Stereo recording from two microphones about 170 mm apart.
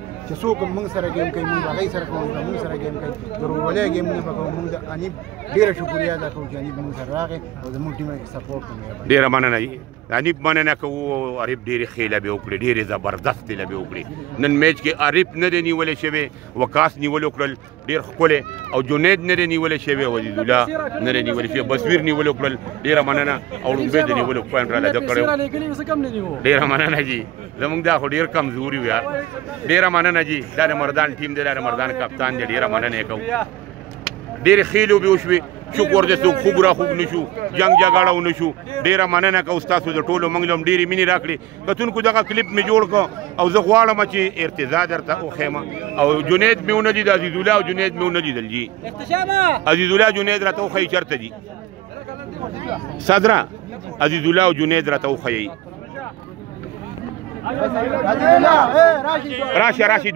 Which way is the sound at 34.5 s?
15° right (ahead or behind).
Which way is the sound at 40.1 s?
10° right (ahead or behind).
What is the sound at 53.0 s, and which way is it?
A man's voice, 25° right (ahead or behind).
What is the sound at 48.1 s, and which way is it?
A man's voice, 20° right (ahead or behind).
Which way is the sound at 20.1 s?
10° right (ahead or behind).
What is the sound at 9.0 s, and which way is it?
Speech, 15° right (ahead or behind).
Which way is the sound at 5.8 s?
60° left (ahead or behind).